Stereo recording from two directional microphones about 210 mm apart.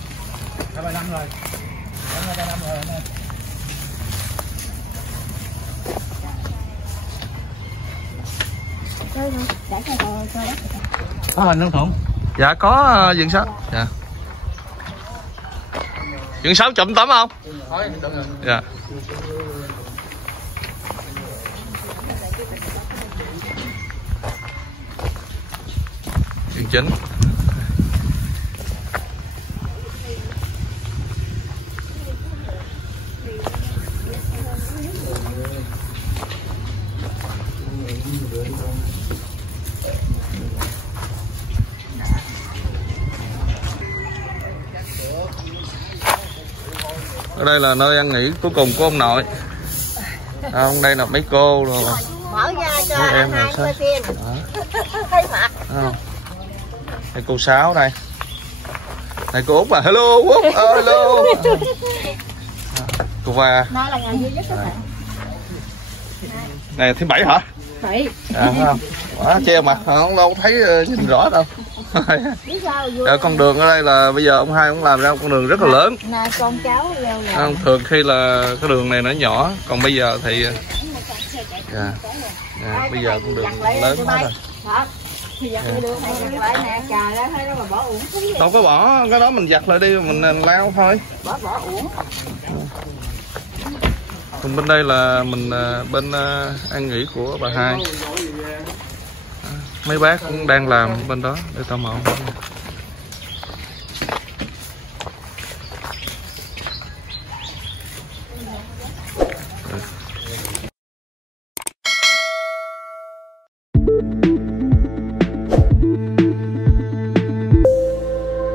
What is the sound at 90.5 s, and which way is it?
Speech, 25° right (ahead or behind).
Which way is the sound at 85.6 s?
25° right (ahead or behind).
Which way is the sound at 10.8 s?
15° left (ahead or behind).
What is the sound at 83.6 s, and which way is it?
Speech, 30° right (ahead or behind).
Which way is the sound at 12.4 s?
10° right (ahead or behind).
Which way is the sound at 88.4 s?
30° right (ahead or behind).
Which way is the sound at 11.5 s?
10° left (ahead or behind).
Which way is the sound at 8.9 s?
20° left (ahead or behind).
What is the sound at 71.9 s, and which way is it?
Speech, 20° right (ahead or behind).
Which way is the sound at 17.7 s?
20° left (ahead or behind).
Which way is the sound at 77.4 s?
5° right (ahead or behind).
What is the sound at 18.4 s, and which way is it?
Speech, 5° right (ahead or behind).